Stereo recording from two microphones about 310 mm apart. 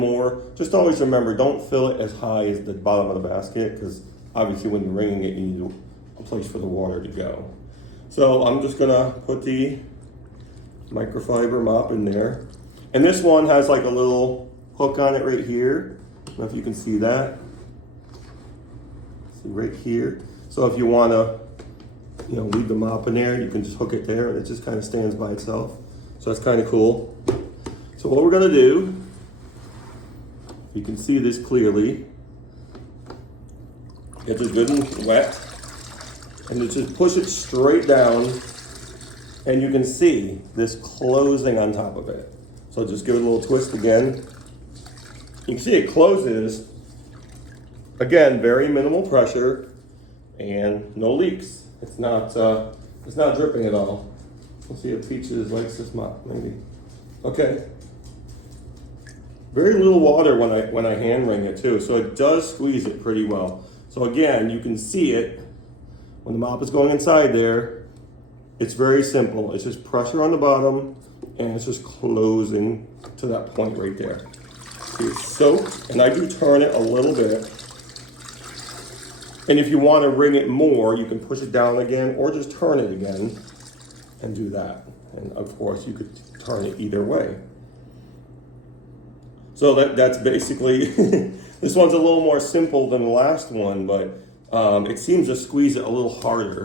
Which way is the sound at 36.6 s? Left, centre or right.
Centre.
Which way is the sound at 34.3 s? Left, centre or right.
Centre.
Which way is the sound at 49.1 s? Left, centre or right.
Centre.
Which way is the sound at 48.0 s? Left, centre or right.
Centre.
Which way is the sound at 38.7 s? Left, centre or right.
Centre.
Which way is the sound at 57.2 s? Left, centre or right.
Centre.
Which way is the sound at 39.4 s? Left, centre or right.
Centre.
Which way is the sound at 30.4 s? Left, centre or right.
Centre.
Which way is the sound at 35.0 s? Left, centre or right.
Centre.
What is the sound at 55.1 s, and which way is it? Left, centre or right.
Speech, centre.